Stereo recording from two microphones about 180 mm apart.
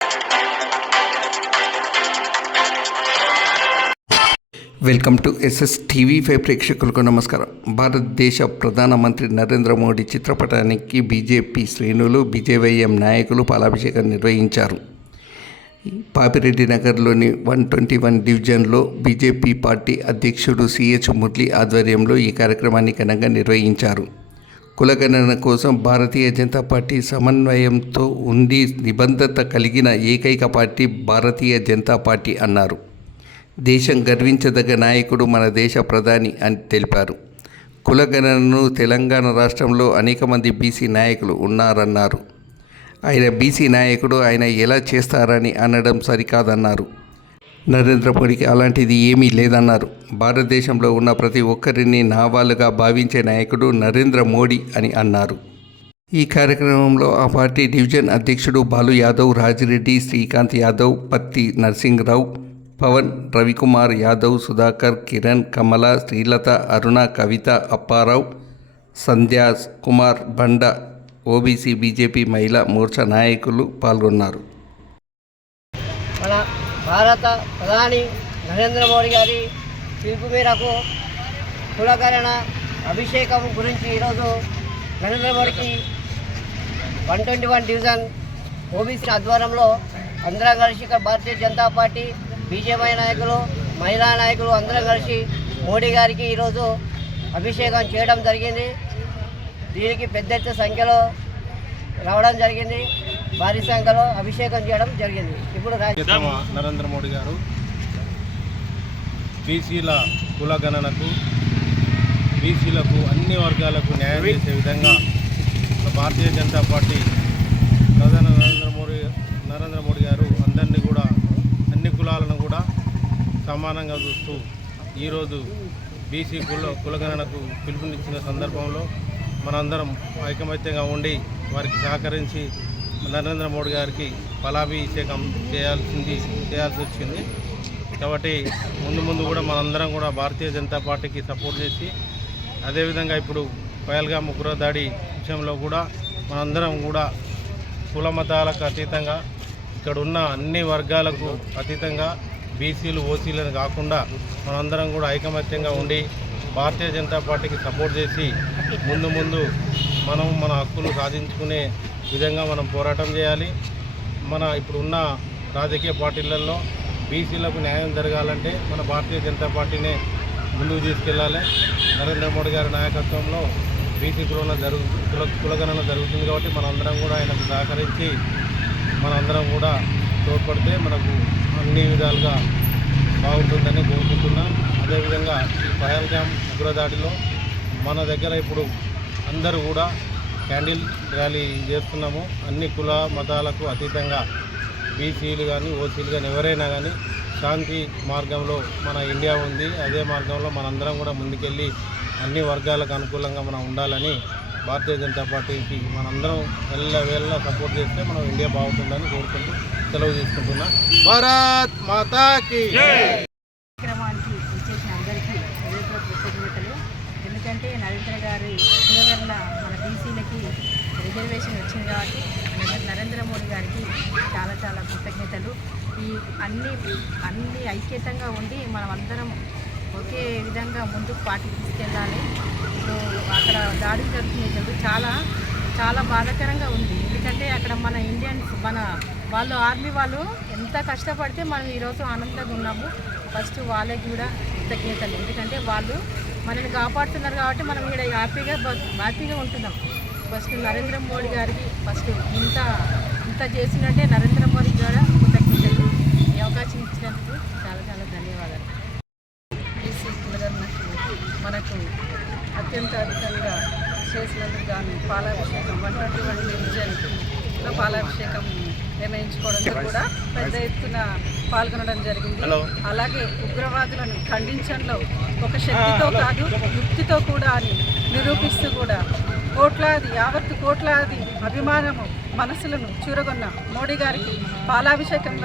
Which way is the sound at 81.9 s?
40° right (ahead or behind).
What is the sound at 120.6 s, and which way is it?
Vehicle, 5° right (ahead or behind).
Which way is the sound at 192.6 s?
30° right (ahead or behind).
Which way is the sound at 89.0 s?
35° right (ahead or behind).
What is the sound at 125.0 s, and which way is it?
Speech, 5° right (ahead or behind).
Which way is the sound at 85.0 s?
35° right (ahead or behind).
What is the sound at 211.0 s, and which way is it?
Speech, centre (ahead or behind).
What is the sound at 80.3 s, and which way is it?
Speech, 35° right (ahead or behind).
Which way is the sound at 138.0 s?
5° right (ahead or behind).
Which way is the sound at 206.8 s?
35° right (ahead or behind).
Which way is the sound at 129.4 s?
5° right (ahead or behind).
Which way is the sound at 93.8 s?
35° right (ahead or behind).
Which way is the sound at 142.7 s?
5° right (ahead or behind).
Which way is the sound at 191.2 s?
35° right (ahead or behind).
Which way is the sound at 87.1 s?
35° right (ahead or behind).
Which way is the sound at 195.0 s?
35° right (ahead or behind).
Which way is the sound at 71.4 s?
65° left (ahead or behind).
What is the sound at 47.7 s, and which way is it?
A man's voice, 70° left (ahead or behind).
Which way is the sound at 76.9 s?
30° right (ahead or behind).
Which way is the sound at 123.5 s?
Centre (ahead or behind).